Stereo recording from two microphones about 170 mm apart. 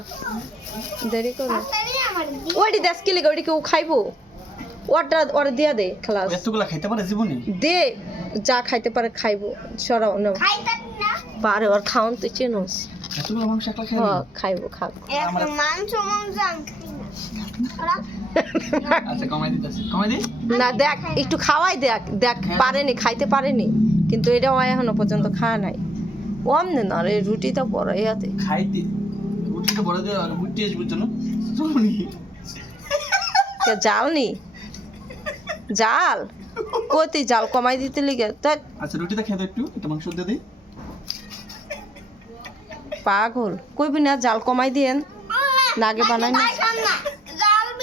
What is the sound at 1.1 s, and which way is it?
A woman's voice, 5° left (ahead or behind).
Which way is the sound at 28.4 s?
15° left (ahead or behind).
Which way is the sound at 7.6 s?
5° right (ahead or behind).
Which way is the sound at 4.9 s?
5° right (ahead or behind).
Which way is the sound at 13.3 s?
35° left (ahead or behind).